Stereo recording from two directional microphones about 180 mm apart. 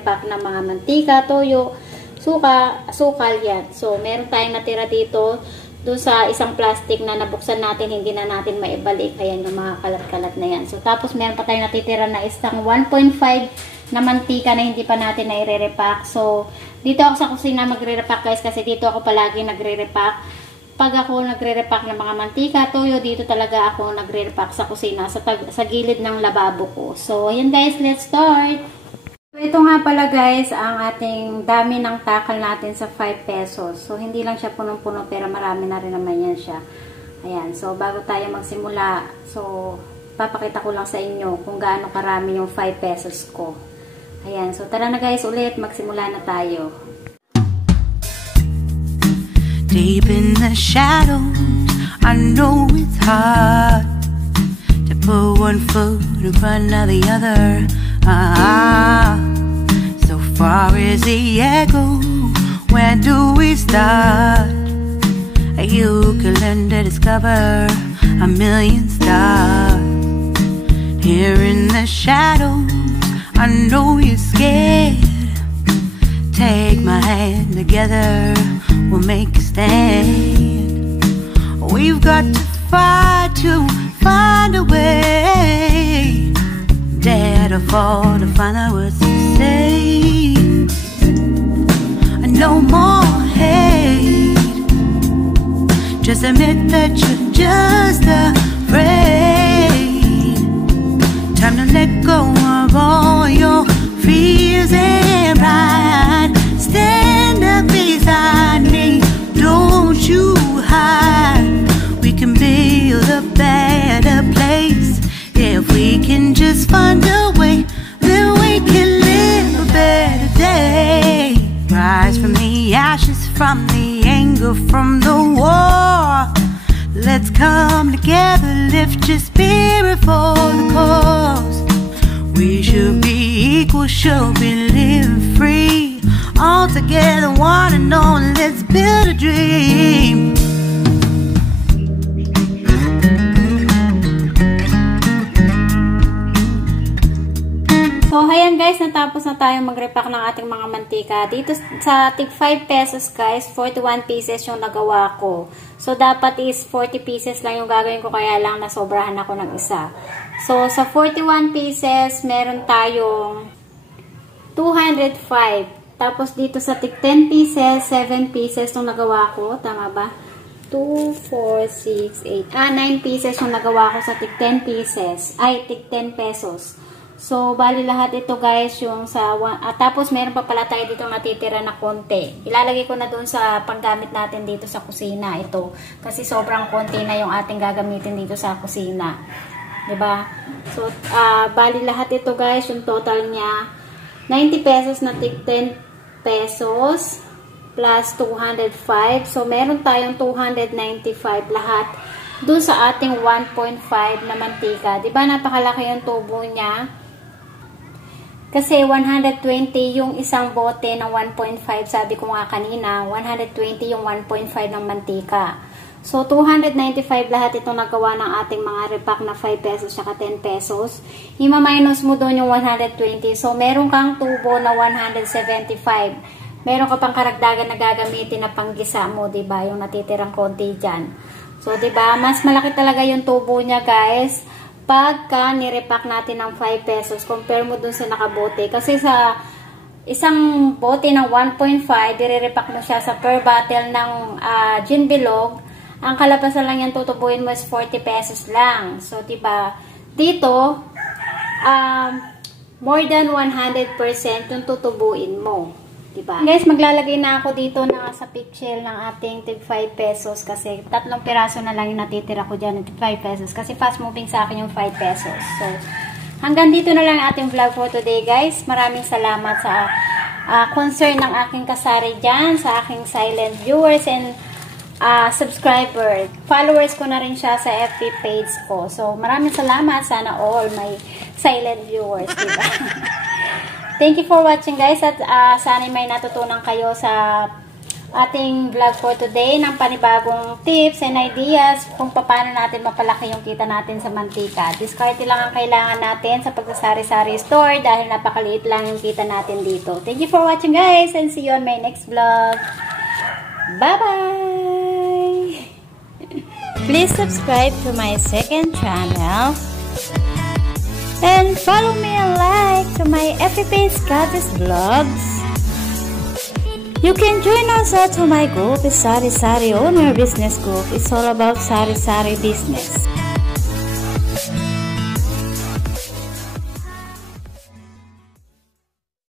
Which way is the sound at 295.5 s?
15° right (ahead or behind).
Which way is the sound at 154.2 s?
Centre (ahead or behind).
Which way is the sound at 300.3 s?
10° right (ahead or behind).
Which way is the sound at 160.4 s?
10° right (ahead or behind).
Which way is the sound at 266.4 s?
10° right (ahead or behind).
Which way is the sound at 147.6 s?
Centre (ahead or behind).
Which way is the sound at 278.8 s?
15° right (ahead or behind).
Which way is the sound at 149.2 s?
10° right (ahead or behind).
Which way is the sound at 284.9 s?
15° right (ahead or behind).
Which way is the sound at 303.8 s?
10° right (ahead or behind).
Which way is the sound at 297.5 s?
15° right (ahead or behind).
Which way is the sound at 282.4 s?
Centre (ahead or behind).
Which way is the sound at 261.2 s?
5° right (ahead or behind).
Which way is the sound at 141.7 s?
Centre (ahead or behind).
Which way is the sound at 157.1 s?
10° right (ahead or behind).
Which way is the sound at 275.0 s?
10° right (ahead or behind).